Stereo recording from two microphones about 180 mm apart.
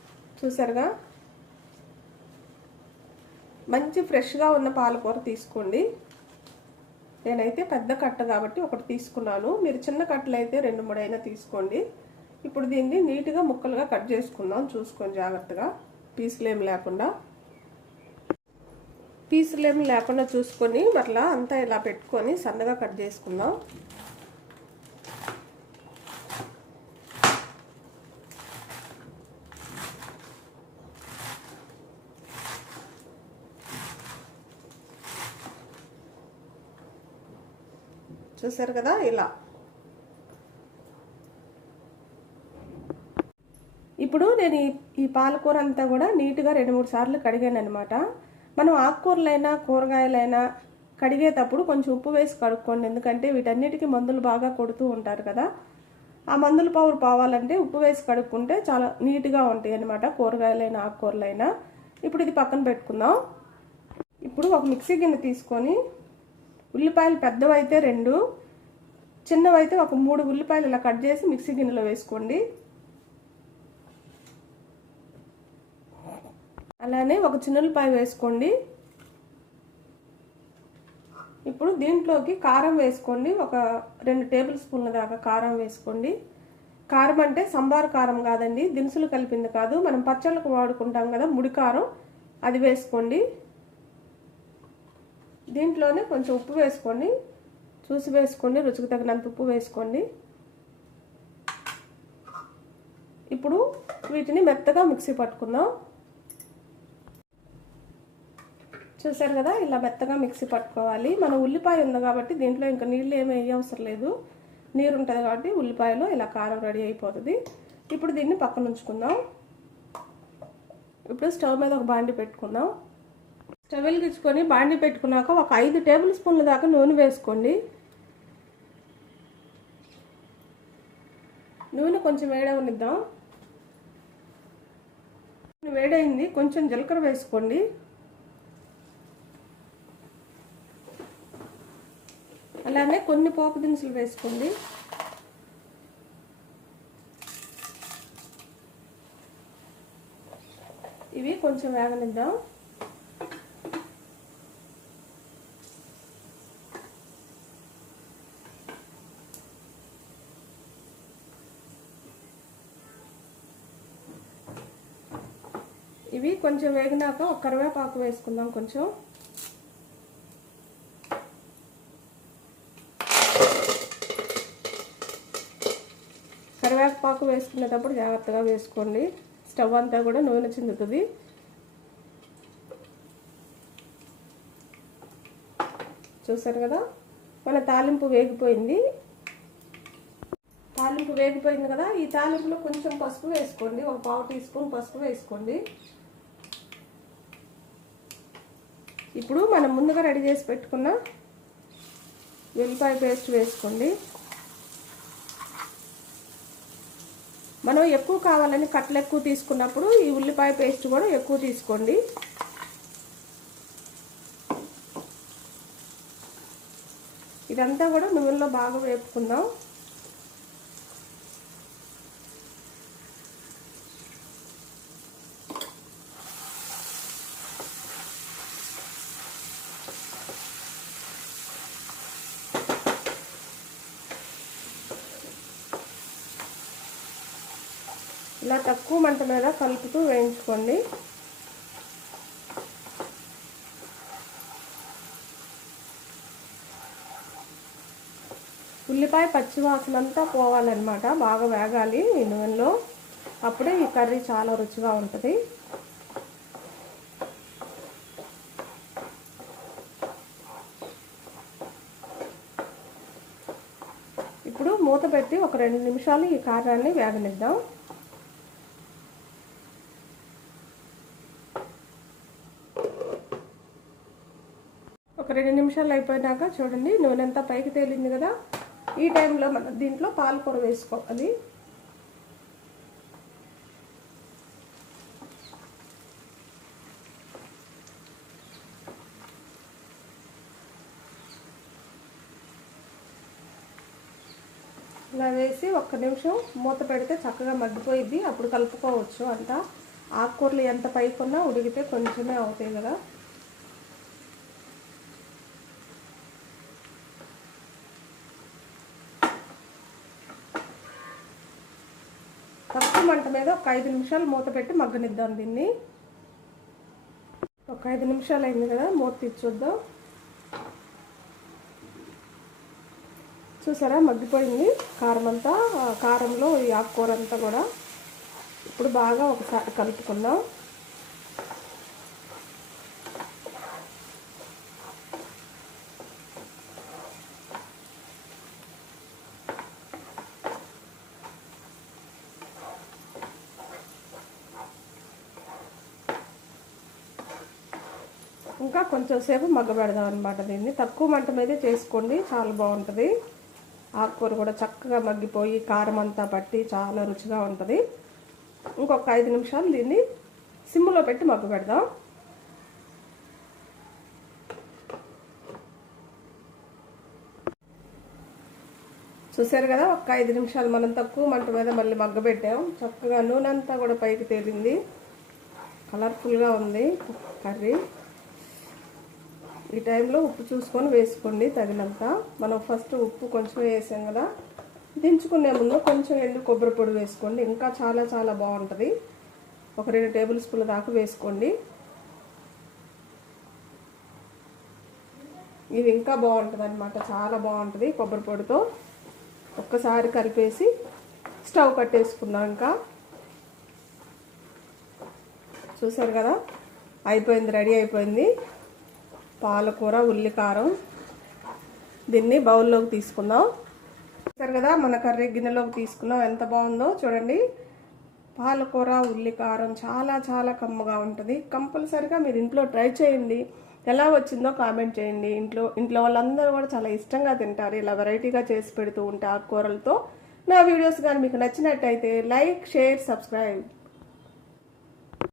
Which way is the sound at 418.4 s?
50° left (ahead or behind).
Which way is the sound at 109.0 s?
50° left (ahead or behind).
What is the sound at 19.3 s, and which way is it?
Speech, 55° right (ahead or behind).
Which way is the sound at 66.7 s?
50° left (ahead or behind).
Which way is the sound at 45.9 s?
50° left (ahead or behind).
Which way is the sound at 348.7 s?
45° left (ahead or behind).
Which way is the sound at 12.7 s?
50° left (ahead or behind).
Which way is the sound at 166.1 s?
60° left (ahead or behind).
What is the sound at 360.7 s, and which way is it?
A woman's voice, 50° left (ahead or behind).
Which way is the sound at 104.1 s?
45° left (ahead or behind).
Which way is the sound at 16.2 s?
50° left (ahead or behind).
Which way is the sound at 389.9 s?
50° left (ahead or behind).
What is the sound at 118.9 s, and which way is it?
Speech, 40° left (ahead or behind).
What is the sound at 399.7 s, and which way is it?
Speech, 45° left (ahead or behind).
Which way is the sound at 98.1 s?
50° left (ahead or behind).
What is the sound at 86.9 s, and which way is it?
A woman's voice, 50° left (ahead or behind).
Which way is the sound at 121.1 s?
50° left (ahead or behind).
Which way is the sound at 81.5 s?
50° left (ahead or behind).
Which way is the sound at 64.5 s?
50° left (ahead or behind).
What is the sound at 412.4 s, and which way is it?
Speech, 45° left (ahead or behind).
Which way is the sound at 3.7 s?
50° left (ahead or behind).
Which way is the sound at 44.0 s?
45° left (ahead or behind).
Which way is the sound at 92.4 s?
50° left (ahead or behind).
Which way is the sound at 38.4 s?
55° right (ahead or behind).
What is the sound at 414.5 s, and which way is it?
Speech, 50° left (ahead or behind).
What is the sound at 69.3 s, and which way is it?
A woman's voice, 50° left (ahead or behind).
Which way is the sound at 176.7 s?
55° left (ahead or behind).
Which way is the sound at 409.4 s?
40° left (ahead or behind).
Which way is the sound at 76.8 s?
50° left (ahead or behind).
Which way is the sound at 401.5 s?
40° left (ahead or behind).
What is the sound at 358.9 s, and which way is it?
A woman's voice, 45° left (ahead or behind).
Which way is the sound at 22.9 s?
60° right (ahead or behind).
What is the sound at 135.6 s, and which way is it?
Speech, 55° left (ahead or behind).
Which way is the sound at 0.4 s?
55° left (ahead or behind).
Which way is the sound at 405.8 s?
45° left (ahead or behind).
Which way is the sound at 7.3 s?
55° left (ahead or behind).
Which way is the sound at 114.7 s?
55° left (ahead or behind).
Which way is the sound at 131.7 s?
55° left (ahead or behind).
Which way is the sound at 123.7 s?
60° left (ahead or behind).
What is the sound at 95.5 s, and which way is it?
Speech, 50° left (ahead or behind).